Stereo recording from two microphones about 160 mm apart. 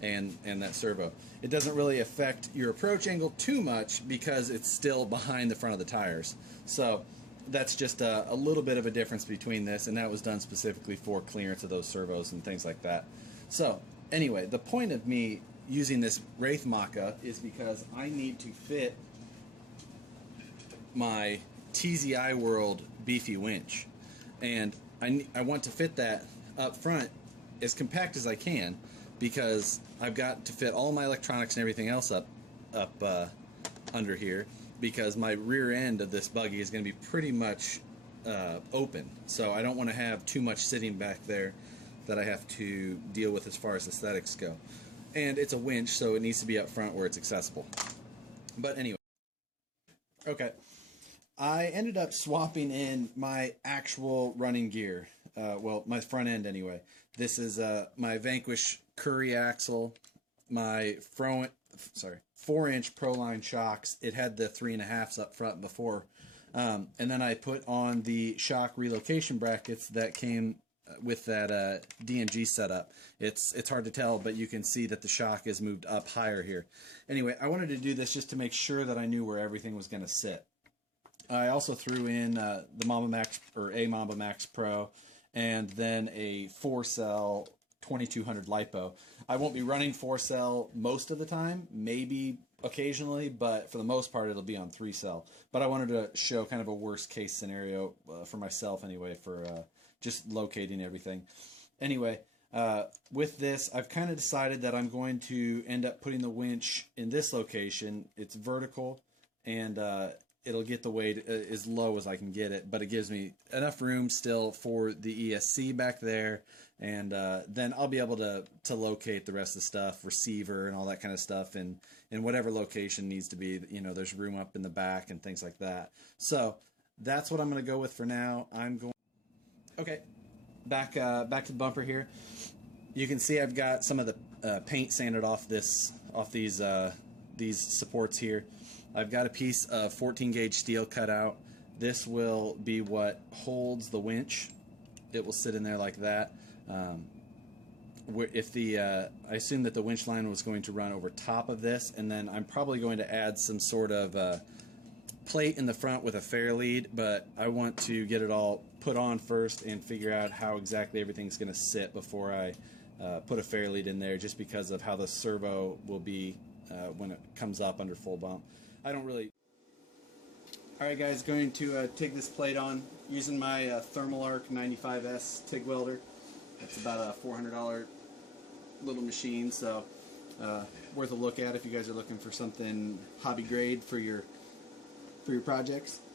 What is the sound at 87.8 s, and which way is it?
Speech, 45° right (ahead or behind).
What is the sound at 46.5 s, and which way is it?
Speech, 75° right (ahead or behind).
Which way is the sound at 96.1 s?
30° right (ahead or behind).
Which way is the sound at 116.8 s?
60° right (ahead or behind).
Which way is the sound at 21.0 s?
75° right (ahead or behind).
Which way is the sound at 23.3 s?
65° right (ahead or behind).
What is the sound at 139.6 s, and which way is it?
Speech, 90° right.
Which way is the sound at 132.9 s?
55° right (ahead or behind).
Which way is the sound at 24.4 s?
90° right.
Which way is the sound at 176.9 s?
15° left (ahead or behind).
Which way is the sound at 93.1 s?
50° right (ahead or behind).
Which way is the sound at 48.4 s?
90° right.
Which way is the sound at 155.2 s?
70° right (ahead or behind).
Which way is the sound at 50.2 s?
60° right (ahead or behind).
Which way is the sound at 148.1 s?
60° right (ahead or behind).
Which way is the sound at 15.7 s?
70° right (ahead or behind).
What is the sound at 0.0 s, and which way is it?
Speech, 90° right.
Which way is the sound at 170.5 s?
45° left (ahead or behind).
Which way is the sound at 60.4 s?
70° right (ahead or behind).